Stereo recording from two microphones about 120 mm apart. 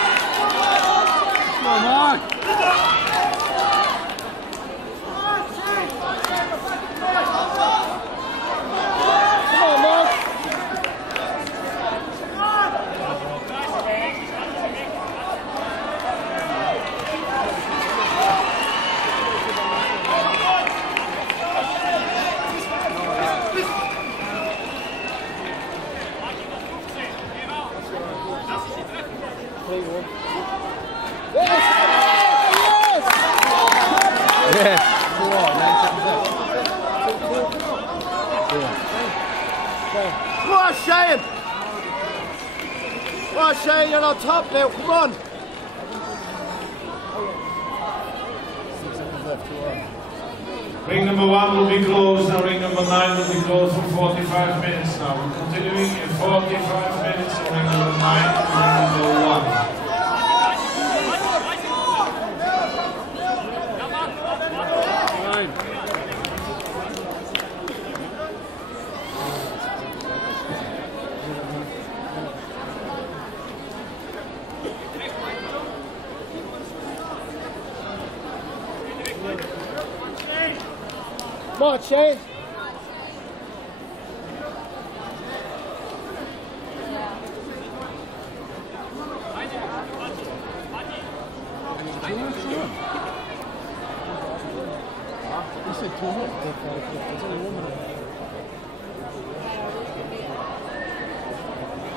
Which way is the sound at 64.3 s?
30° left (ahead or behind).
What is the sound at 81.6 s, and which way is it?
Speech, 55° left (ahead or behind).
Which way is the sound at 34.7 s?
35° left (ahead or behind).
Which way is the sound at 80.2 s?
35° left (ahead or behind).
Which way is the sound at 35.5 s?
35° left (ahead or behind).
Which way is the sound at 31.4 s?
50° left (ahead or behind).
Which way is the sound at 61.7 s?
30° left (ahead or behind).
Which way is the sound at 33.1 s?
35° left (ahead or behind).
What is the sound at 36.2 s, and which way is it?
Chatter, 50° left (ahead or behind).